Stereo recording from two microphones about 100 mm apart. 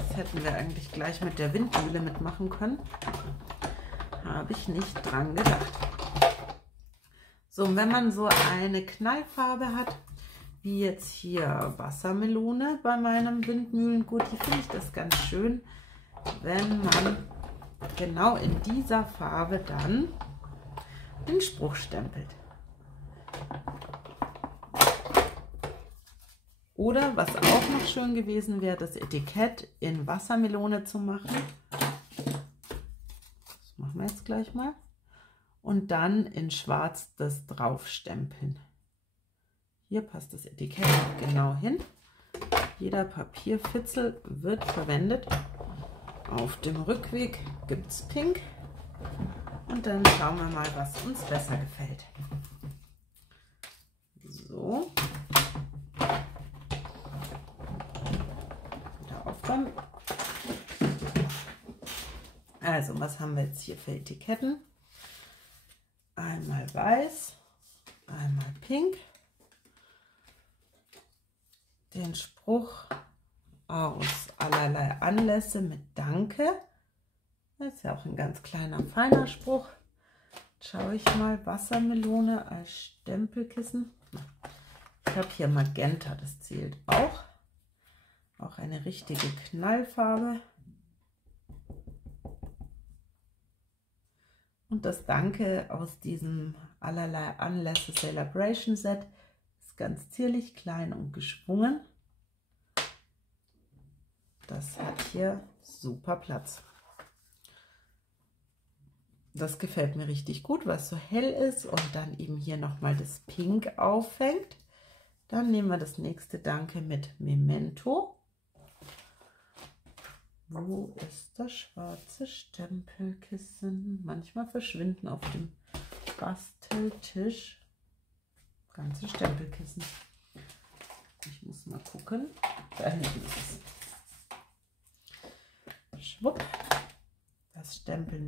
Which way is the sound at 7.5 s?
30° left (ahead or behind).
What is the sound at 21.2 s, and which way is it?
Speech, 25° left (ahead or behind).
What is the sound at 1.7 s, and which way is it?
Speech, 35° left (ahead or behind).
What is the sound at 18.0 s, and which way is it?
Speech, 40° left (ahead or behind).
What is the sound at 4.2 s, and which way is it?
Speech, 20° left (ahead or behind).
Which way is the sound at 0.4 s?
10° left (ahead or behind).